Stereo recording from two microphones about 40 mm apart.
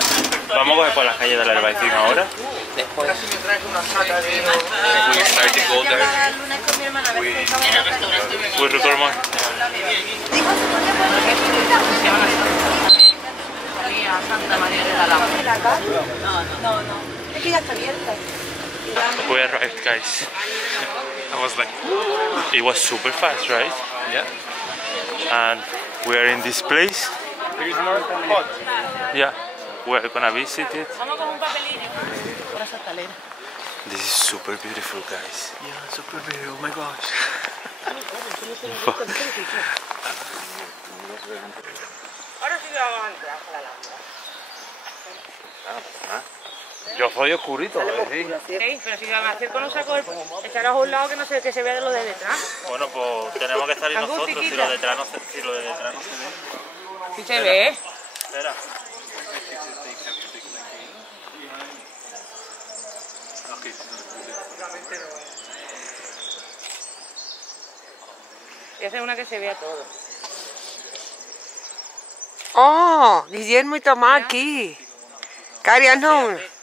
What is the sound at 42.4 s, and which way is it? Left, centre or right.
Speech, right.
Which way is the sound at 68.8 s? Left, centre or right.
Right.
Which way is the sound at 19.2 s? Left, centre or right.
Centre.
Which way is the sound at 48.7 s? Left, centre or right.
Right.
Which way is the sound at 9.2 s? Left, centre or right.
Centre.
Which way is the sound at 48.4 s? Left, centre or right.
Right.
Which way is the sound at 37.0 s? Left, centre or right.
Centre.